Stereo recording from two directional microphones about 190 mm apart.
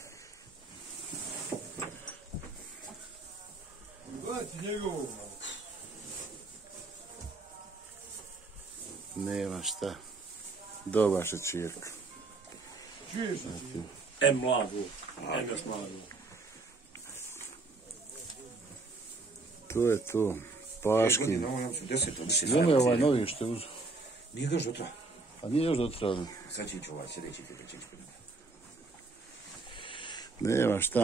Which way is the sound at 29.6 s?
25° left (ahead or behind).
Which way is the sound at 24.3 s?
65° left (ahead or behind).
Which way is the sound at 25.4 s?
30° left (ahead or behind).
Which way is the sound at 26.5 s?
65° left (ahead or behind).